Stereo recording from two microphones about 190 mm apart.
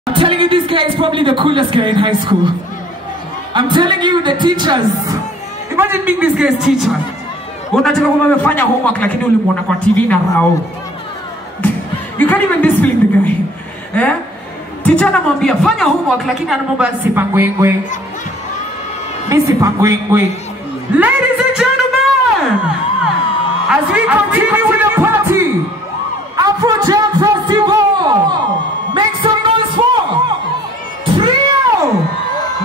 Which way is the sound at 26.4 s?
20° right (ahead or behind).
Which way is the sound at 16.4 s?
5° right (ahead or behind).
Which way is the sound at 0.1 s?
25° right (ahead or behind).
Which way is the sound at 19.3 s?
15° right (ahead or behind).